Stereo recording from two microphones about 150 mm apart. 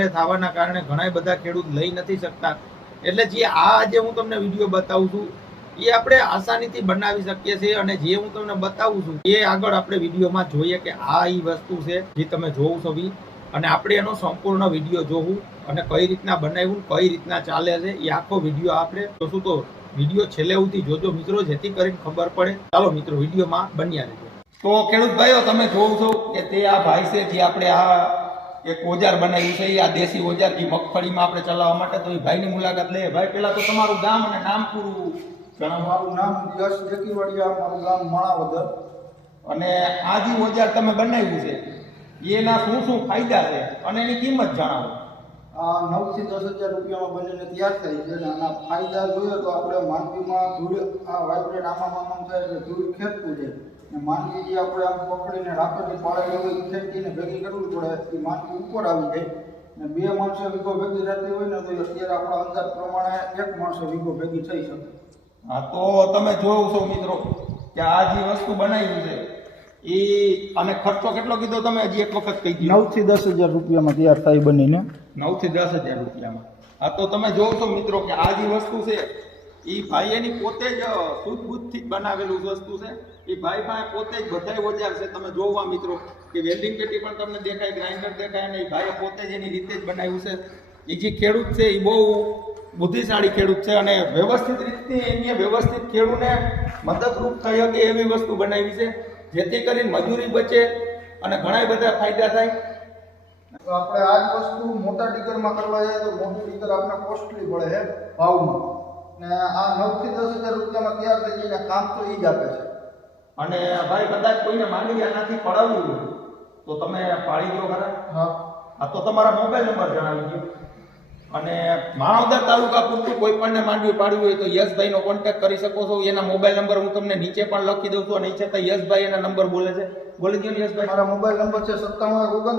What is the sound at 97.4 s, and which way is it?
Speech, 15° right (ahead or behind).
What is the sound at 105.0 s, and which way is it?
Speech, 5° left (ahead or behind).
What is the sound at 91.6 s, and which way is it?
A man's voice, 50° right (ahead or behind).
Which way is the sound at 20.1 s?
Centre (ahead or behind).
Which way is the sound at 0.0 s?
5° right (ahead or behind).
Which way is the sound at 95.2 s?
25° right (ahead or behind).